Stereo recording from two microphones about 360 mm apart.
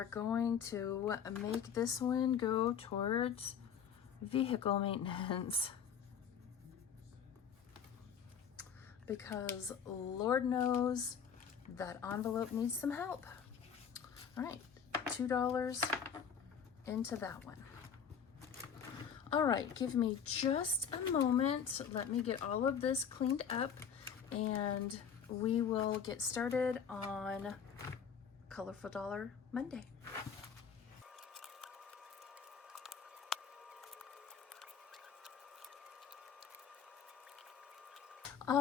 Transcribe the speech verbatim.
We're going to make this one go towards vehicle maintenance because Lord knows that envelope needs some help. All right, two dollars into that one. All right, give me just a moment. Let me get all of this cleaned up and we will get started on Colorful Dollar Monday.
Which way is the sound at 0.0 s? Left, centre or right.
Centre.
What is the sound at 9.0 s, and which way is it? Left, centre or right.
Speech, centre.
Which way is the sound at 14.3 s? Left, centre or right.
Centre.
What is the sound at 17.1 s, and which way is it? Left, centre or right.
Speech, centre.